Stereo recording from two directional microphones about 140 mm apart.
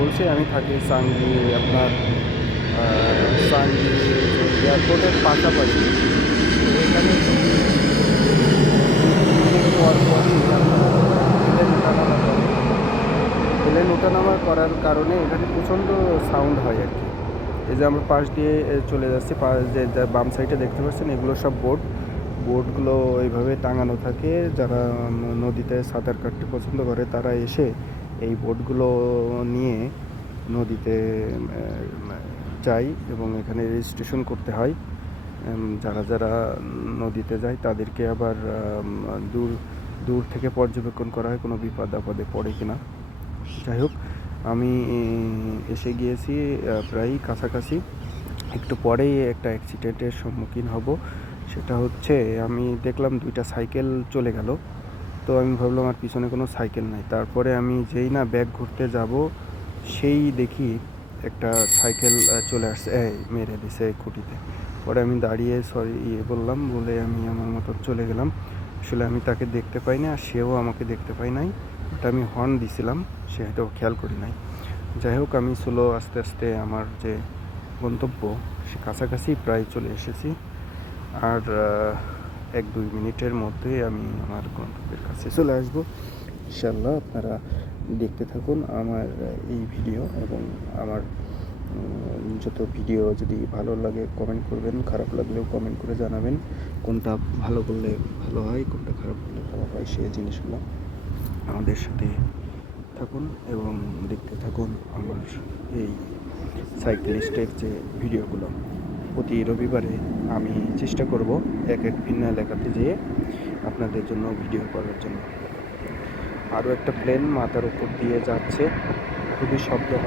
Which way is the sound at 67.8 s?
20° left (ahead or behind).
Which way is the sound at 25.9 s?
35° left (ahead or behind).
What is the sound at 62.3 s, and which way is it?
Speech, 25° left (ahead or behind).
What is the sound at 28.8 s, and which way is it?
Speech, 20° left (ahead or behind).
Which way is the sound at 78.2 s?
35° left (ahead or behind).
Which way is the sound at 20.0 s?
40° left (ahead or behind).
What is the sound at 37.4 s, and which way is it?
Speech, 40° left (ahead or behind).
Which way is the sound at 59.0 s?
30° left (ahead or behind).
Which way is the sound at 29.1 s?
35° left (ahead or behind).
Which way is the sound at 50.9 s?
25° left (ahead or behind).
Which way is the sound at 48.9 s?
15° left (ahead or behind).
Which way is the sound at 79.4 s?
25° left (ahead or behind).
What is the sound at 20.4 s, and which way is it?
Speech, 15° left (ahead or behind).